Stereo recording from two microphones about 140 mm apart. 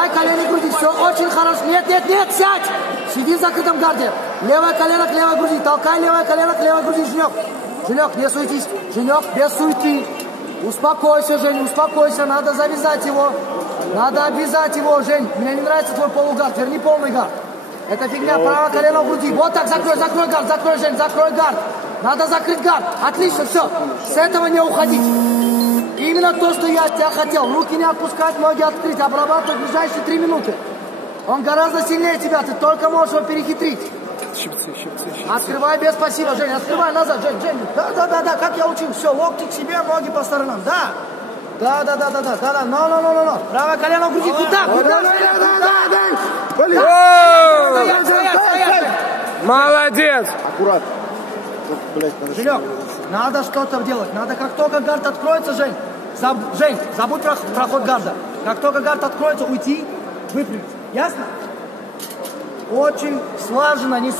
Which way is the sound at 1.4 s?
40° right (ahead or behind).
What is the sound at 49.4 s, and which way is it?
A man's voice, 15° left (ahead or behind).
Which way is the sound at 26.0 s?
30° right (ahead or behind).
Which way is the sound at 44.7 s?
65° left (ahead or behind).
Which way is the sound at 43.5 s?
15° right (ahead or behind).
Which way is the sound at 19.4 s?
30° right (ahead or behind).